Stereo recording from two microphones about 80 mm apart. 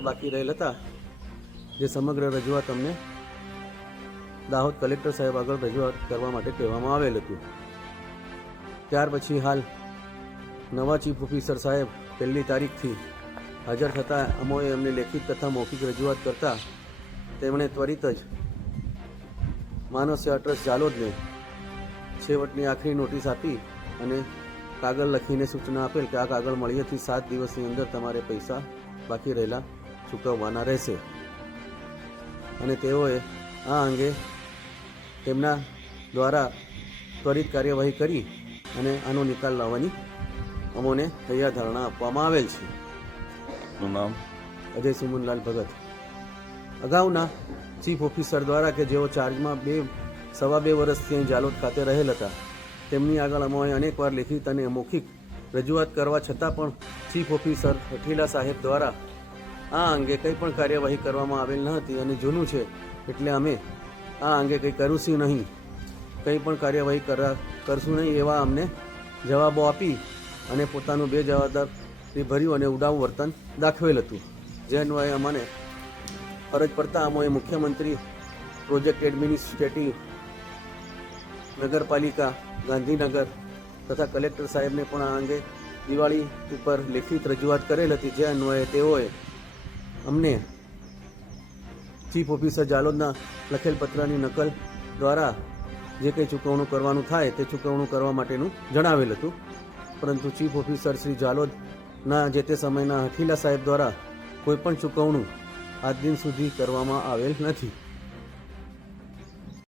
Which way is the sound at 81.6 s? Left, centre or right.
Left.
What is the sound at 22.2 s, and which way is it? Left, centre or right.
Speech, left.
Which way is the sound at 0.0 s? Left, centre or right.
Left.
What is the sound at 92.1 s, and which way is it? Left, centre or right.
Speech, left.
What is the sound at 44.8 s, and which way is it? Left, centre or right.
Speech, left.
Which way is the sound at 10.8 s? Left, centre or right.
Left.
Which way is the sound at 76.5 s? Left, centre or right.
Left.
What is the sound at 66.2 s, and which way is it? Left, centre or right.
Speech, left.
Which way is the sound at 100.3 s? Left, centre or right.
Left.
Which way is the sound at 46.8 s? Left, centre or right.
Left.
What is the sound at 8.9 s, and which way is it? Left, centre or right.
Speech, left.